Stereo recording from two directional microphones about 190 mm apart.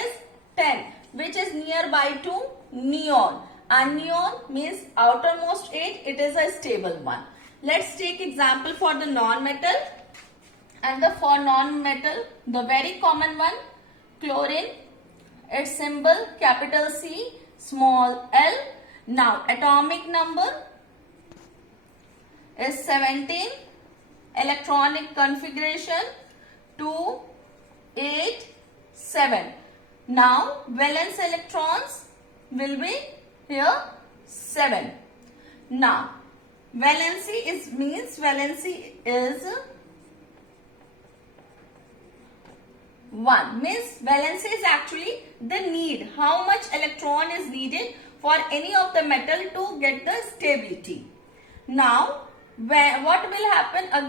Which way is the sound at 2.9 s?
30° left (ahead or behind).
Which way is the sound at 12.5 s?
30° left (ahead or behind).